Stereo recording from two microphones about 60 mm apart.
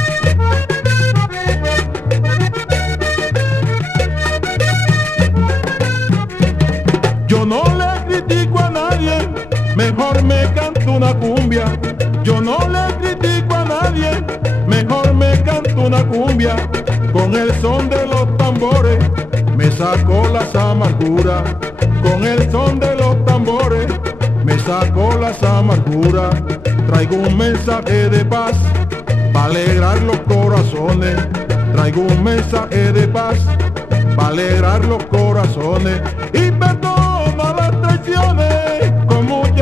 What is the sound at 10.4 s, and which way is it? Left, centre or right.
Music, left.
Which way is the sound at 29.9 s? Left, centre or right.
Left.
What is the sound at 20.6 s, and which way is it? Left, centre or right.
Music, left.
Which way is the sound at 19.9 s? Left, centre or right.
Left.